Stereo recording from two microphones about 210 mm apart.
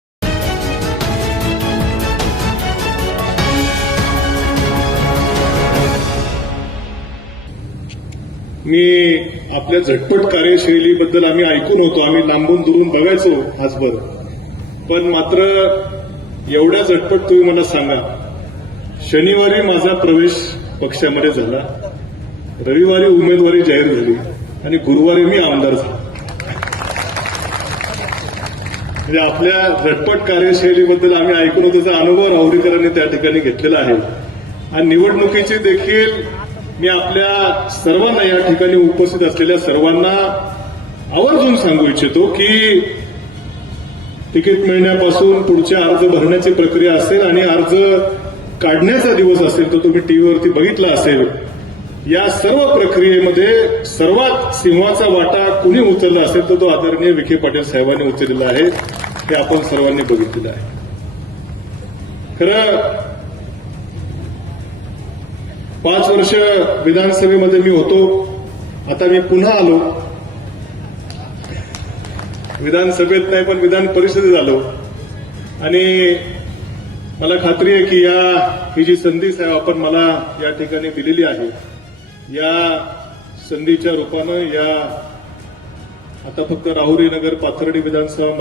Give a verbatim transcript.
मी आपल्या झटपट कार्यशैलीबद्दल आम्ही ऐकून होतो, आम्ही लांबून दुरून बघायचो आजभर, पण मात्र एवढ्या झटपट तुम्ही मला सांगा. शनिवारी माझा प्रवेश पक्षामध्ये झाला, रविवारी उमेदवारी जाहीर झाली आणि गुरुवारी मी आमदार झालो. म्हणजे आपल्या झटपट कार्यशैलीबद्दल आम्ही ऐकून होतो, त्याचा अनुभव राहुरीकरांनी त्या ठिकाणी घेतलेला आहे. आणि निवडणुकीची देखील मी आपल्या सर्वांना, या ठिकाणी उपस्थित असलेल्या सर्वांना आवर्जून सांगू इच्छितो की तिकीट मिळण्यापासून पुढच्या अर्ज भरण्याची प्रक्रिया असेल आणि अर्ज काढण्याचा दिवस असेल, तो तुम्ही टीव्हीवरती बघितला असेल. या सर्व प्रक्रियेमध्ये सर्वात सिंहाचा वाटा कुणी उचलला असेल तर तो आदरणीय विखे पाटील साहेबांनी उचललेला आहे, हे आपण सर्वांनी बघितलेलं आहे. खरं पाच वर्ष विधानसभेमध्ये मी होतो, आता मी पुन्हा आलो, विधानसभेत नाही पण विधान परिषदेत आलो. आणि मला खात्री आहे की या ही जी संधी साहेब आपण मला या ठिकाणी दिलेली आहे, या संधीच्या रूपानं या आता फक्त राहुरी नगर पाथर्डी विधानसभा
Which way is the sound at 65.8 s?
45° left (ahead or behind).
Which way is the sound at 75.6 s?
45° left (ahead or behind).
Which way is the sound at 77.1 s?
45° left (ahead or behind).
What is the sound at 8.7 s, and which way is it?
A man's voice, 45° left (ahead or behind).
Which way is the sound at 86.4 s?
45° left (ahead or behind).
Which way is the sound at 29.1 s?
45° left (ahead or behind).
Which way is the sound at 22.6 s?
45° left (ahead or behind).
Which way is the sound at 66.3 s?
45° left (ahead or behind).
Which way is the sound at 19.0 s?
45° left (ahead or behind).